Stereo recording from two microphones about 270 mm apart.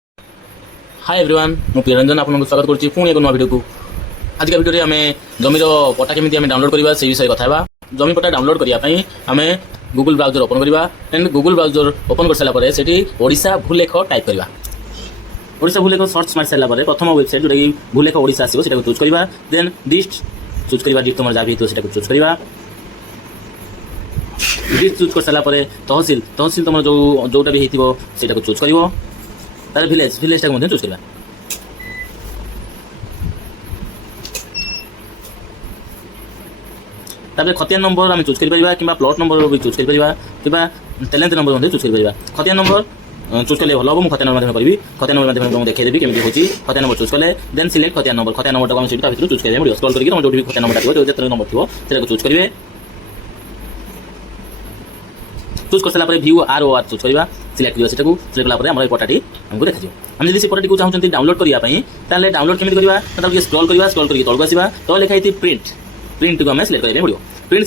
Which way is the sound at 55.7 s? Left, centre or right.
Centre.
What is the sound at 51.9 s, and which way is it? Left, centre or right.
Speech, centre.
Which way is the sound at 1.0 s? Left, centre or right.
Centre.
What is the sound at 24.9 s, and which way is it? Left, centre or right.
Speech, centre.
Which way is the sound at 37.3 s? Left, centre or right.
Centre.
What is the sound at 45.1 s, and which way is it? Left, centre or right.
Speech, centre.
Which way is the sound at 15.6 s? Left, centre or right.
Centre.